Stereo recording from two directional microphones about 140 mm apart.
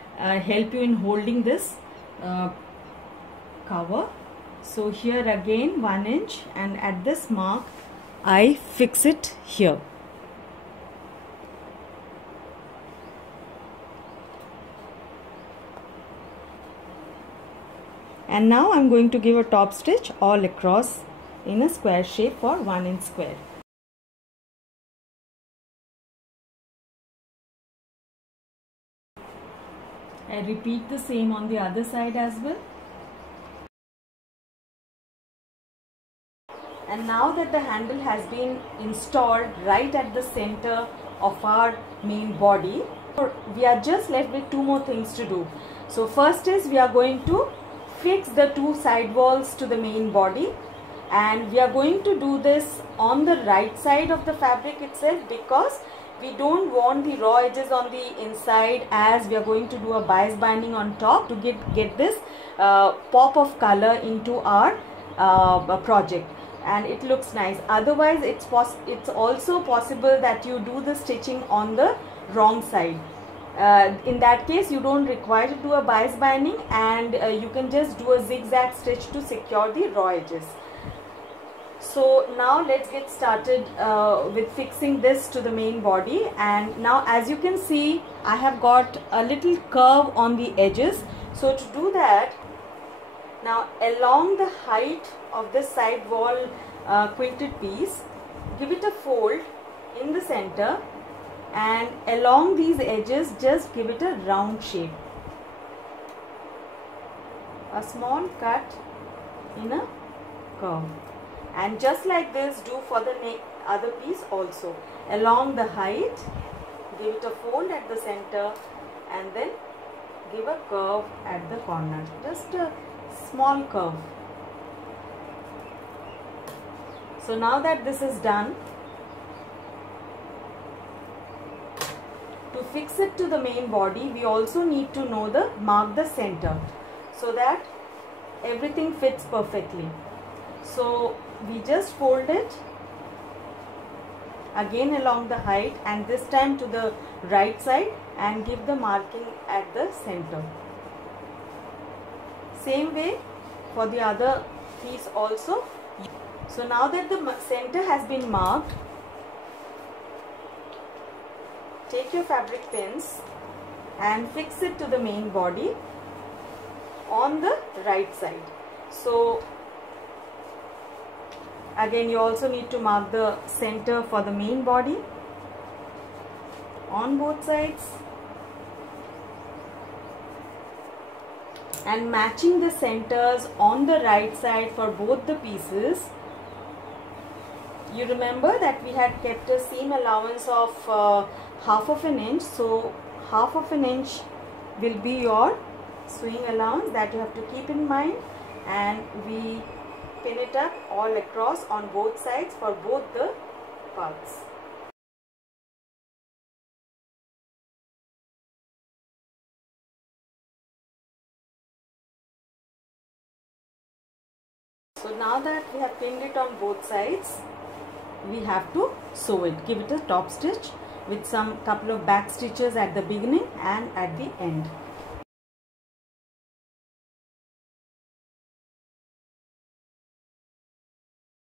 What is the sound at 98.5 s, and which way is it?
A woman's voice, 20° left (ahead or behind).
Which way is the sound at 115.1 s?
20° left (ahead or behind).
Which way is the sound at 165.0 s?
20° left (ahead or behind).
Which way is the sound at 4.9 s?
50° left (ahead or behind).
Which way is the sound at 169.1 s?
20° left (ahead or behind).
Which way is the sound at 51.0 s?
30° left (ahead or behind).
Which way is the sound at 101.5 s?
25° left (ahead or behind).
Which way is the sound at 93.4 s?
20° left (ahead or behind).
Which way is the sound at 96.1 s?
25° left (ahead or behind).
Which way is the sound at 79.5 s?
25° left (ahead or behind).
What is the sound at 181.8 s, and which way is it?
A woman's voice, 25° left (ahead or behind).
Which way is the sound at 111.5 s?
20° left (ahead or behind).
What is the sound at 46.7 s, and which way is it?
Speech, 25° left (ahead or behind).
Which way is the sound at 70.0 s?
25° left (ahead or behind).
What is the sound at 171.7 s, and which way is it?
Speech, 15° left (ahead or behind).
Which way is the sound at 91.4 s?
25° left (ahead or behind).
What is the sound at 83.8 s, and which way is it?
A woman's voice, 20° left (ahead or behind).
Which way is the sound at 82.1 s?
25° left (ahead or behind).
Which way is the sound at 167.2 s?
25° left (ahead or behind).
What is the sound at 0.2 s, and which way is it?
A woman's voice, 60° left (ahead or behind).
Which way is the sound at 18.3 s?
60° left (ahead or behind).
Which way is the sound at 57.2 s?
25° left (ahead or behind).